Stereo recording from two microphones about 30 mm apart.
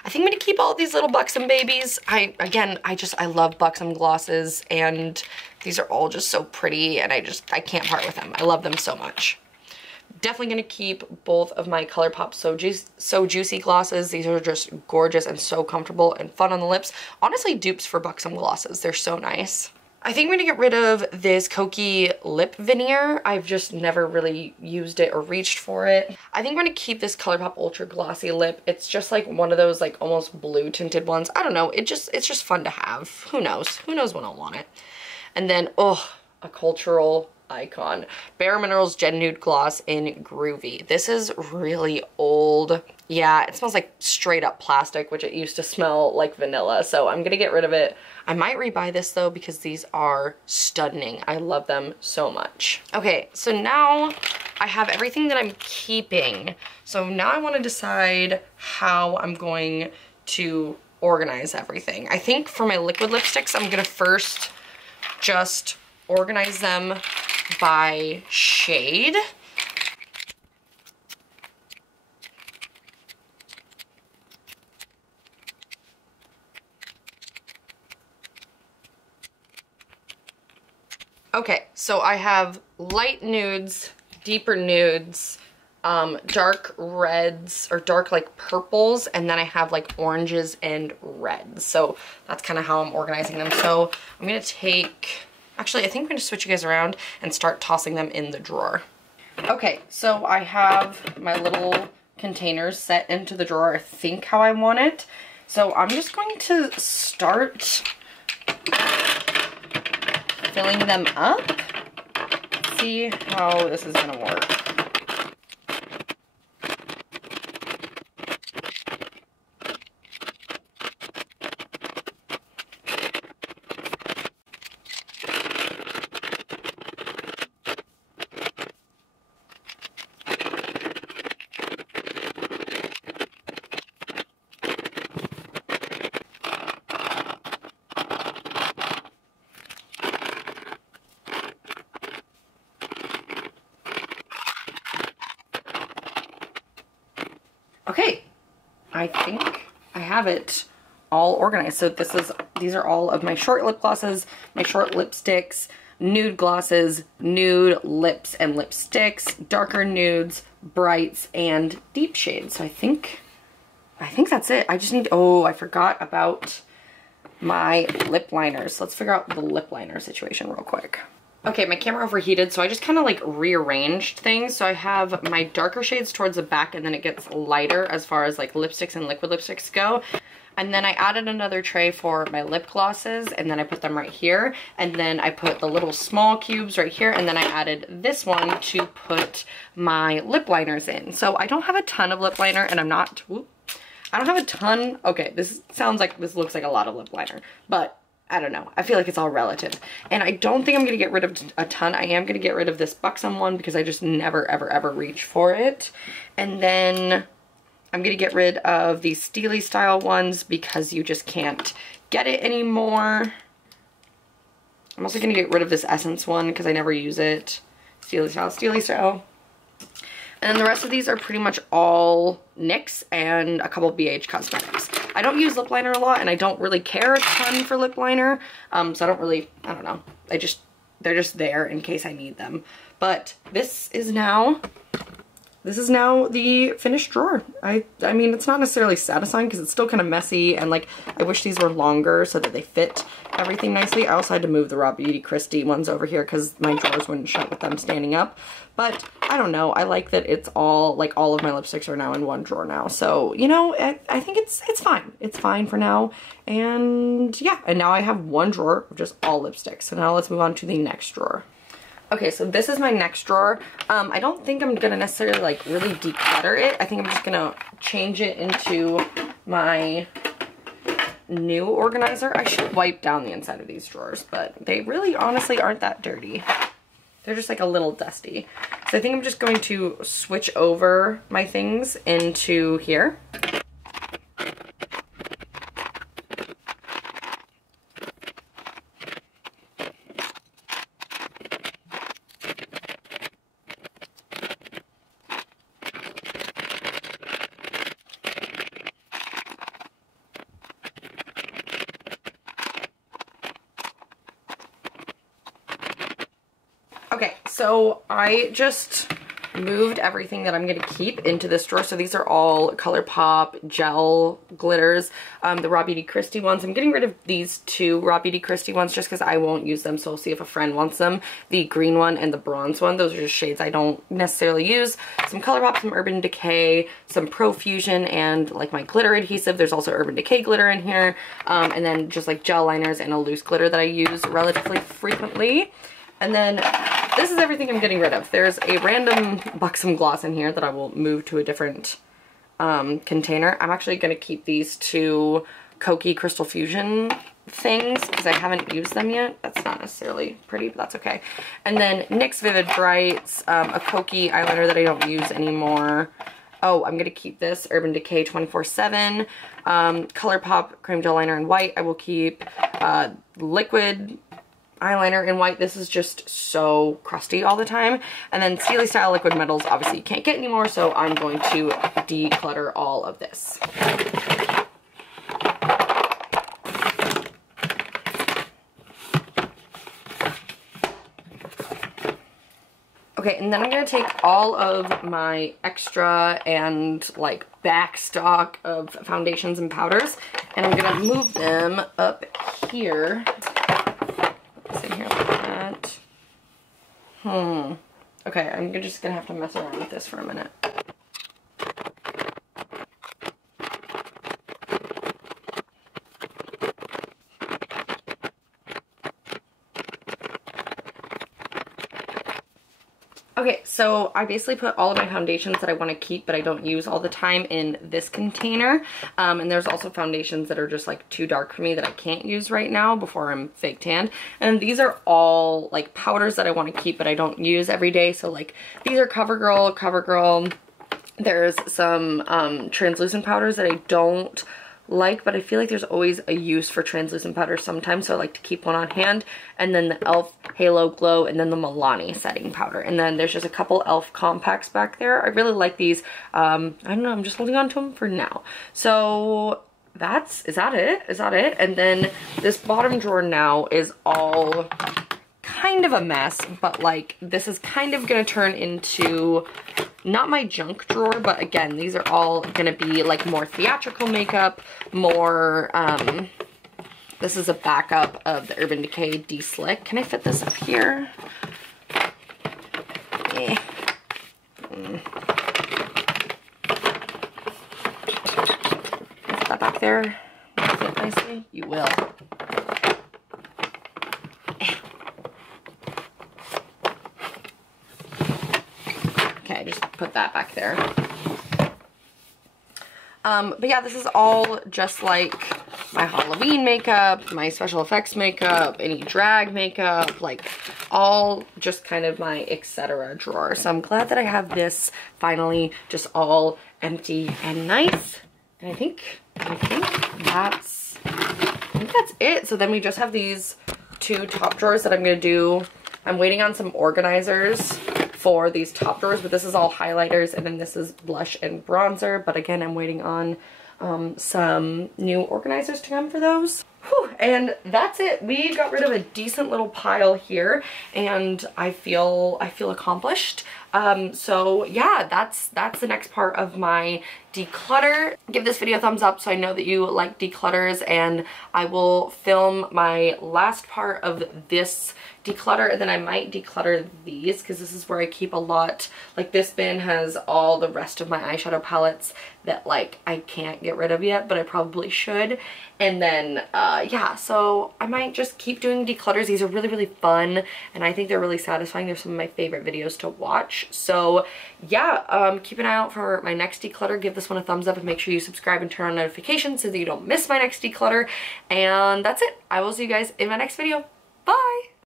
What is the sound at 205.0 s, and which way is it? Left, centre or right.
Speech, left.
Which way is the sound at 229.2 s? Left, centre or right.
Left.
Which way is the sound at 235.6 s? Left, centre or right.
Left.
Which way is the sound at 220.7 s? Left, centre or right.
Left.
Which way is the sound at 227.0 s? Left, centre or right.
Right.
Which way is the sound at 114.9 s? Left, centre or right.
Left.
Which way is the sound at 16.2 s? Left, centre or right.
Centre.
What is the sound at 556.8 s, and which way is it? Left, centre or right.
Speech, left.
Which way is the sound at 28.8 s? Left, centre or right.
Right.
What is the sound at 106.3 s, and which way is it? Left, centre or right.
Speech, left.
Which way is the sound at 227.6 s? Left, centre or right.
Left.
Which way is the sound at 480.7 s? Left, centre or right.
Left.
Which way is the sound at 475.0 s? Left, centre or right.
Left.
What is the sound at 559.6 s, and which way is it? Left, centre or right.
Speech, centre.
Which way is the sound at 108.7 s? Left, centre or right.
Left.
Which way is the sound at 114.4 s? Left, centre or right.
Left.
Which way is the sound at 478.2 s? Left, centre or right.
Left.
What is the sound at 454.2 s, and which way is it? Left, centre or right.
Speech, left.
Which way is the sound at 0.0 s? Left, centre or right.
Centre.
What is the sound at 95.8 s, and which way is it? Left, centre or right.
Speech, centre.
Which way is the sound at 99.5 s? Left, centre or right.
Left.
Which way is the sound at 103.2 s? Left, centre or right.
Left.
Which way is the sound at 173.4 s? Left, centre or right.
Left.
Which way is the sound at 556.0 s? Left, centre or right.
Centre.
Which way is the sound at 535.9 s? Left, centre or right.
Centre.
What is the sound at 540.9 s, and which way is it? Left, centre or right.
Speech, centre.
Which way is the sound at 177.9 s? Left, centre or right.
Left.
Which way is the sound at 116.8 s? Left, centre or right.
Left.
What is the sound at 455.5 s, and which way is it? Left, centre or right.
Speech, left.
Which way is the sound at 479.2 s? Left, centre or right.
Left.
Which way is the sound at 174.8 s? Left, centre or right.
Left.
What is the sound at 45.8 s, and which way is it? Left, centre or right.
Speech, right.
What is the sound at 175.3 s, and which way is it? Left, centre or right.
Speech, left.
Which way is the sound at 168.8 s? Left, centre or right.
Left.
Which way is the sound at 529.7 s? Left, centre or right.
Left.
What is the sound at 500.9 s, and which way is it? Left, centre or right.
Speech, left.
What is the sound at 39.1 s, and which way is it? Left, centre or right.
Speech, centre.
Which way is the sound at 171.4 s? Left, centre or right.
Left.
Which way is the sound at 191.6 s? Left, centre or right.
Left.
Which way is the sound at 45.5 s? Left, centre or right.
Right.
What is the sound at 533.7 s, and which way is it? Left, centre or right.
Speech, centre.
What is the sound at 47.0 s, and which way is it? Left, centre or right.
Speech, right.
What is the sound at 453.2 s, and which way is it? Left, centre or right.
Speech, left.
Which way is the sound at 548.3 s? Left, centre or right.
Left.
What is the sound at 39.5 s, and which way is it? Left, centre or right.
Speech, right.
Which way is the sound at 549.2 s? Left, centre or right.
Centre.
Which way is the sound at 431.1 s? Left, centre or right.
Left.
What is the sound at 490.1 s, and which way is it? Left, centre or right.
Speech, left.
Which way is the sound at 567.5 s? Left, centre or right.
Left.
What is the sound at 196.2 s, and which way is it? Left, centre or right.
Speech, left.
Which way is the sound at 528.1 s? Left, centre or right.
Left.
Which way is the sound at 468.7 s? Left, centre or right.
Left.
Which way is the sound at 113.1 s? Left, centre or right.
Left.